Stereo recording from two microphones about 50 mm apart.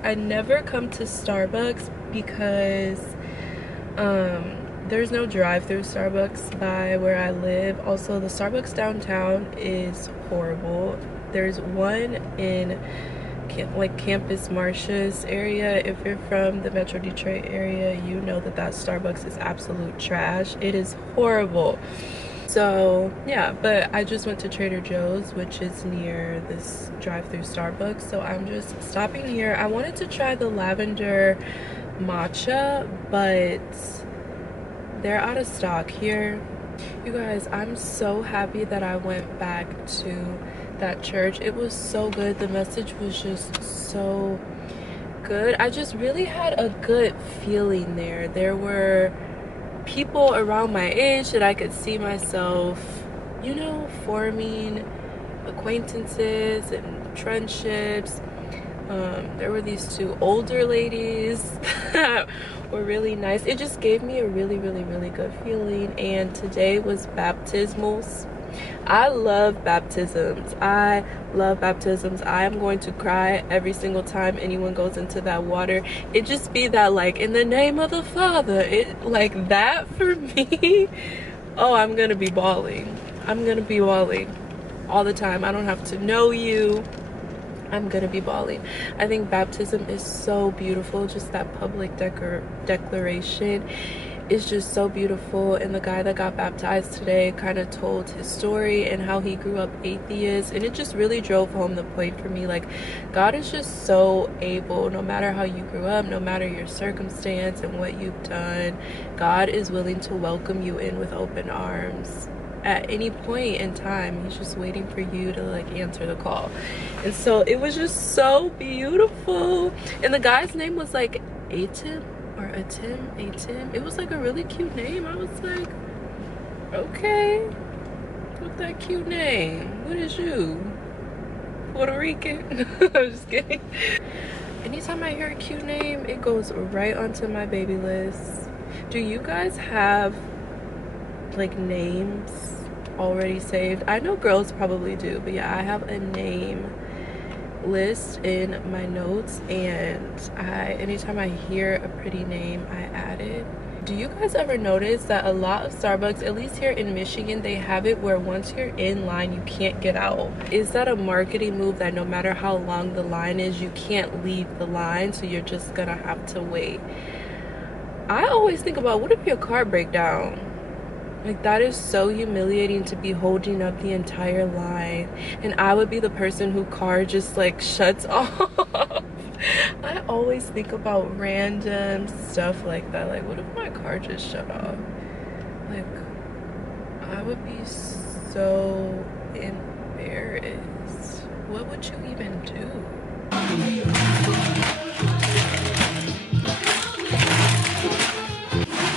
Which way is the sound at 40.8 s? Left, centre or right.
Centre.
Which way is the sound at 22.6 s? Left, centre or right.
Centre.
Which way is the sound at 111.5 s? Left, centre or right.
Centre.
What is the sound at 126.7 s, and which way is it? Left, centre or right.
Speech, centre.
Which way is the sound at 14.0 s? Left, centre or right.
Centre.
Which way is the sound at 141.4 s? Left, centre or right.
Centre.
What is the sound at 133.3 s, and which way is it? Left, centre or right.
A woman's voice, centre.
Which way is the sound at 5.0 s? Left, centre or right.
Centre.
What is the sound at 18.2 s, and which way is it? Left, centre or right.
Speech, centre.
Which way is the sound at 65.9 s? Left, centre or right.
Centre.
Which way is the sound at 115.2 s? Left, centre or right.
Centre.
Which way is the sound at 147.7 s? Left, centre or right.
Centre.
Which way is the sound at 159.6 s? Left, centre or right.
Centre.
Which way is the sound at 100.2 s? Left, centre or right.
Centre.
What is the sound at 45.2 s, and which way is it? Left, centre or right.
Speech, centre.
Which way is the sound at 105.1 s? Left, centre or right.
Centre.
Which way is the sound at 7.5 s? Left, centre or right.
Centre.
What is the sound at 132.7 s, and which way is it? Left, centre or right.
A woman's voice, centre.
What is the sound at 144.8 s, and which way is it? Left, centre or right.
Speech, centre.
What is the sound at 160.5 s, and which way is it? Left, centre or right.
Speech, centre.